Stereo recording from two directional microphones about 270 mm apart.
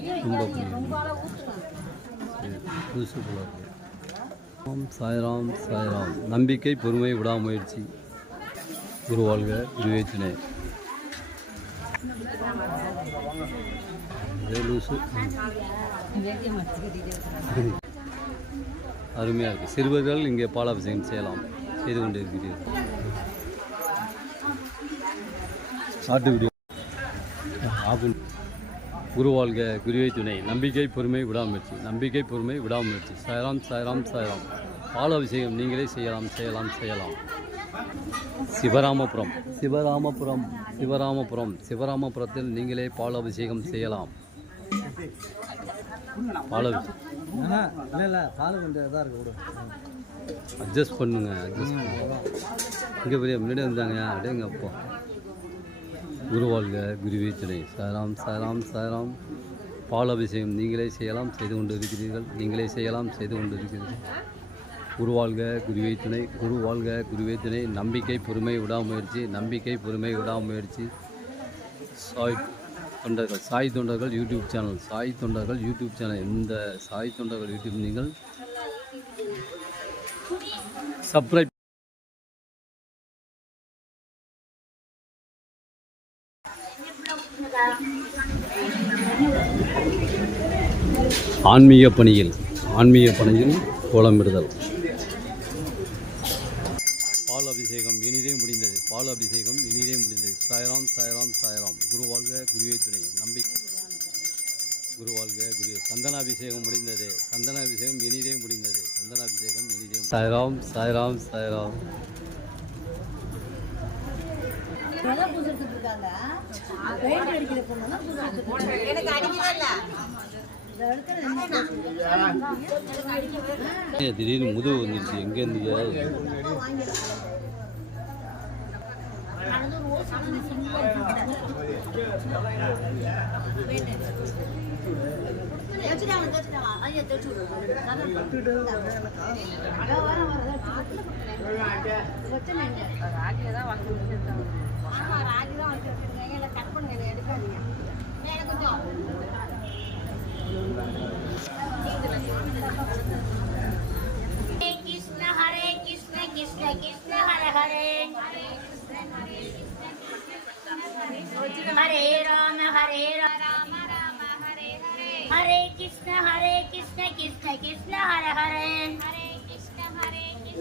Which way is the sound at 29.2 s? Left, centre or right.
Centre.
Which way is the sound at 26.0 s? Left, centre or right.
Centre.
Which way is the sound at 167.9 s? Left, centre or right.
Centre.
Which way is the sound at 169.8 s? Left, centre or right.
Centre.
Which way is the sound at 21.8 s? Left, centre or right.
Centre.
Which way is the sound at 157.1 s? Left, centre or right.
Right.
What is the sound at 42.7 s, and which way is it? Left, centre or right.
Speech, centre.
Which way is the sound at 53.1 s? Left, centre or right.
Centre.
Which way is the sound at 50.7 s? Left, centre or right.
Centre.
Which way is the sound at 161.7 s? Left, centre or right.
Right.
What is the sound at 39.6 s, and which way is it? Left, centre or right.
A man's voice, centre.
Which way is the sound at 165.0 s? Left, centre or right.
Right.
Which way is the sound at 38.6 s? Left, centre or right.
Centre.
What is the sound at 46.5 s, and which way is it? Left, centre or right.
Speech, centre.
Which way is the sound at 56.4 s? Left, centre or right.
Centre.